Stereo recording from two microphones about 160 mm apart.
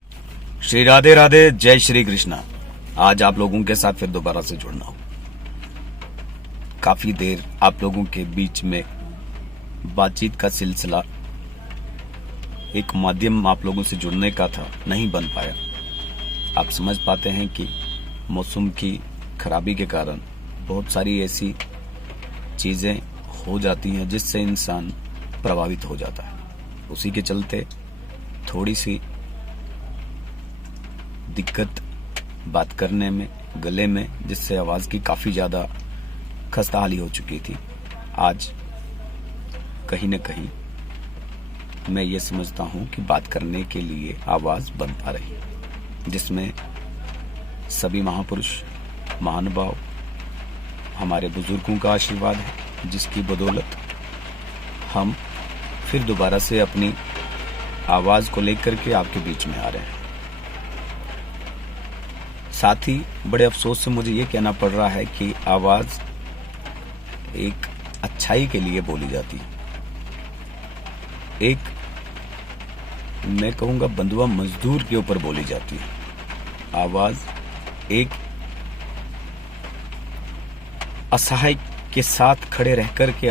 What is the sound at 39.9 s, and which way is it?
Speech, 10° left (ahead or behind).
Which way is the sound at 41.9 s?
10° left (ahead or behind).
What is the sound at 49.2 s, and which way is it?
Speech, 15° left (ahead or behind).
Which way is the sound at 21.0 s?
10° left (ahead or behind).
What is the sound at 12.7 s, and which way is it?
Speech, 15° left (ahead or behind).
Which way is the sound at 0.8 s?
10° left (ahead or behind).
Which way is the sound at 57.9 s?
15° left (ahead or behind).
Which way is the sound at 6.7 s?
15° left (ahead or behind).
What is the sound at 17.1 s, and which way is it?
Speech, 10° left (ahead or behind).